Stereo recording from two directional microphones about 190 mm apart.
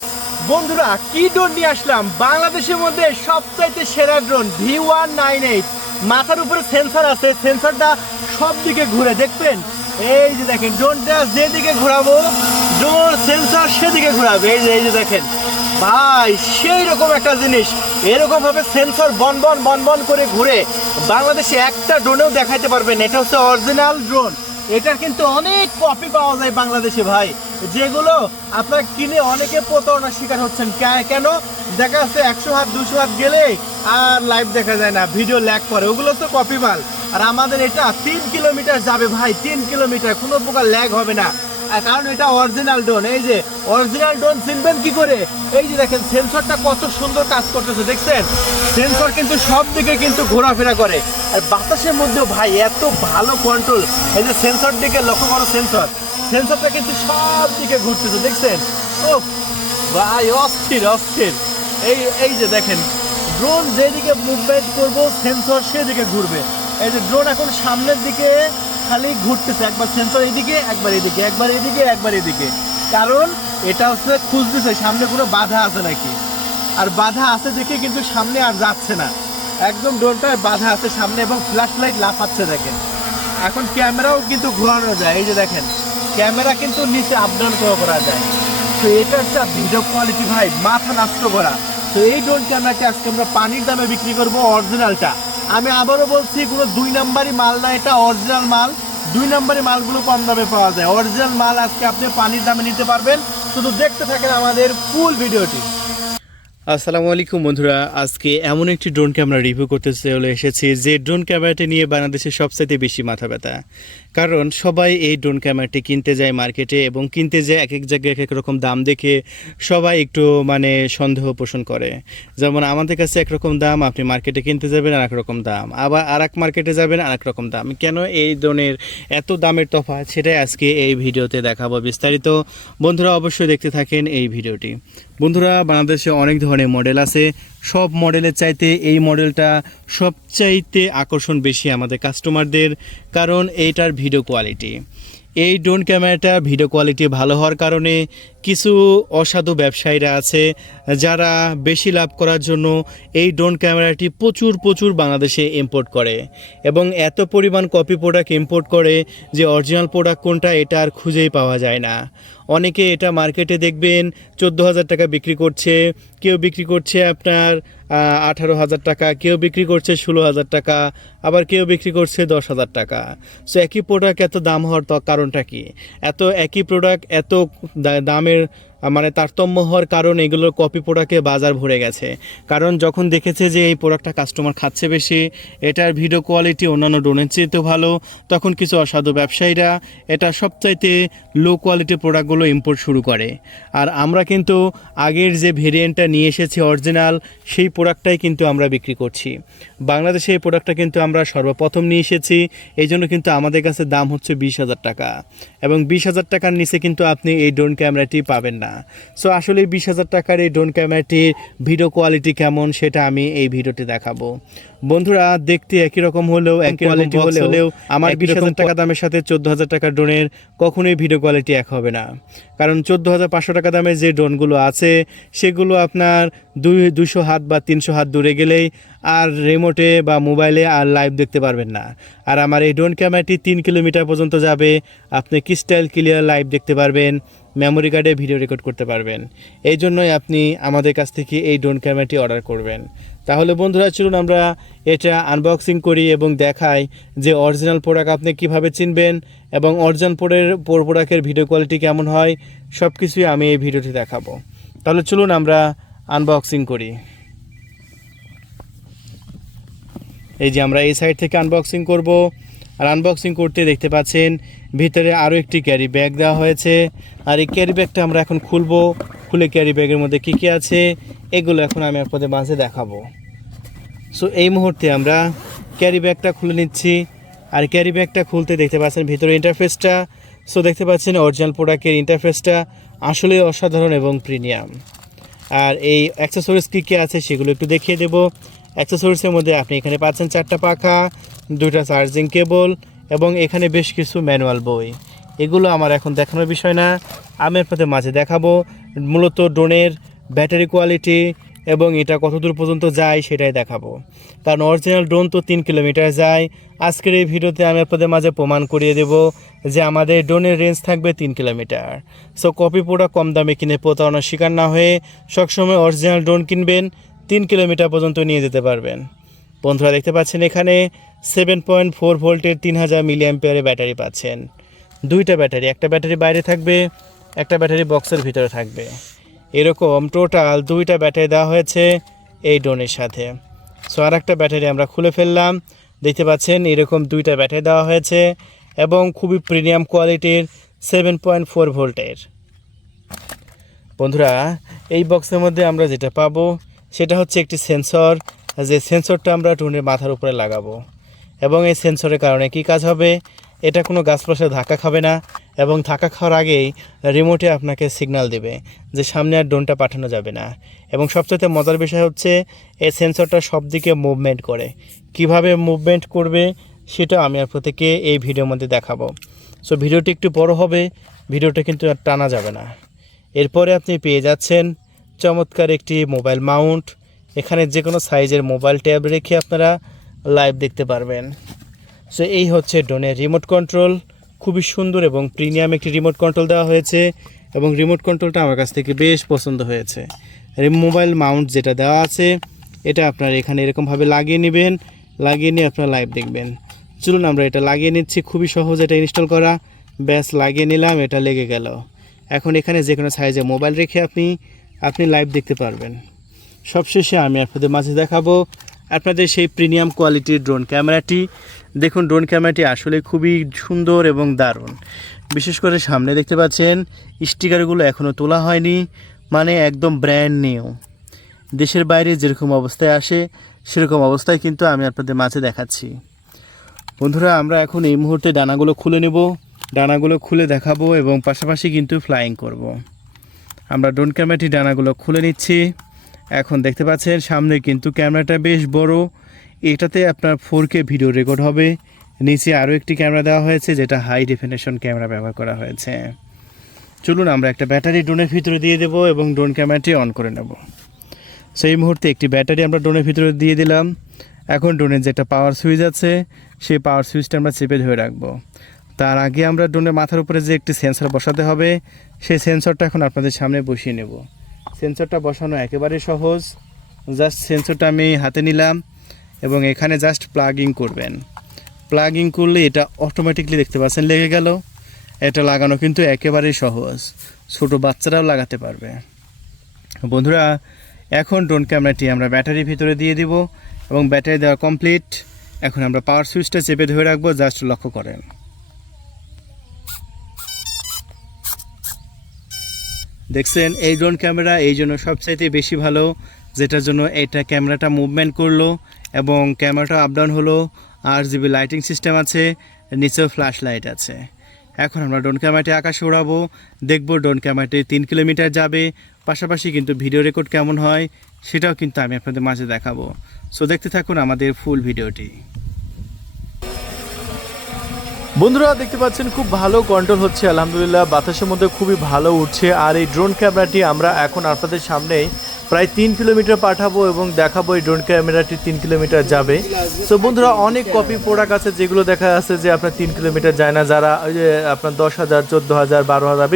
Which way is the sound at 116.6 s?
45° left (ahead or behind).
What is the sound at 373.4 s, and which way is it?
Speech, 30° left (ahead or behind).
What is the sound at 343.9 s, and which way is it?
Speech, 30° left (ahead or behind).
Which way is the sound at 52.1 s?
10° left (ahead or behind).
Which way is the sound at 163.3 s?
35° left (ahead or behind).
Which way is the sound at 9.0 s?
20° left (ahead or behind).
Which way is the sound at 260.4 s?
45° left (ahead or behind).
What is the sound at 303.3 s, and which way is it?
Speech, 35° left (ahead or behind).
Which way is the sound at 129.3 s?
45° left (ahead or behind).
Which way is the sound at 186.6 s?
45° left (ahead or behind).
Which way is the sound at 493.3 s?
60° left (ahead or behind).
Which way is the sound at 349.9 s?
35° left (ahead or behind).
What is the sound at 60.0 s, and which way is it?
Speech, 5° left (ahead or behind).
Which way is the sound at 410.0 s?
20° left (ahead or behind).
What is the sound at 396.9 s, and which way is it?
Speech, 40° left (ahead or behind).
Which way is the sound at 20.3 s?
10° left (ahead or behind).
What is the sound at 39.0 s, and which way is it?
Speech, 20° left (ahead or behind).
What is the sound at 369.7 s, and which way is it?
Speech, 30° left (ahead or behind).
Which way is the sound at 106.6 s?
20° left (ahead or behind).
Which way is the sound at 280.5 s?
35° left (ahead or behind).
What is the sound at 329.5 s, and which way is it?
Speech, 35° left (ahead or behind).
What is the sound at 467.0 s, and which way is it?
Speech, 50° left (ahead or behind).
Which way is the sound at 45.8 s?
5° left (ahead or behind).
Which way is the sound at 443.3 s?
50° left (ahead or behind).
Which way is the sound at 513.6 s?
65° left (ahead or behind).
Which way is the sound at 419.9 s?
25° left (ahead or behind).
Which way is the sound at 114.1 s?
40° left (ahead or behind).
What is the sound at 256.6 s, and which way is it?
Speech, 35° left (ahead or behind).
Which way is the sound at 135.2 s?
55° left (ahead or behind).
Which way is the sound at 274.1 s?
35° left (ahead or behind).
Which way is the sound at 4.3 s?
25° left (ahead or behind).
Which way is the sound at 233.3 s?
40° left (ahead or behind).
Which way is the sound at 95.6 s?
15° left (ahead or behind).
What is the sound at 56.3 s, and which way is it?
Speech, 30° left (ahead or behind).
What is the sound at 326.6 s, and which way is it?
Speech, 30° left (ahead or behind).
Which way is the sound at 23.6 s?
15° left (ahead or behind).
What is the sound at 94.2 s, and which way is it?
Speech, 15° left (ahead or behind).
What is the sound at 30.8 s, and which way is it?
Speech, 20° left (ahead or behind).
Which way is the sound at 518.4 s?
Centre (ahead or behind).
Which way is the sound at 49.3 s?
Centre (ahead or behind).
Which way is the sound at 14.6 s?
5° left (ahead or behind).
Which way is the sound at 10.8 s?
5° left (ahead or behind).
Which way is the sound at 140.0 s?
50° left (ahead or behind).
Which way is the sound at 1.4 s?
5° left (ahead or behind).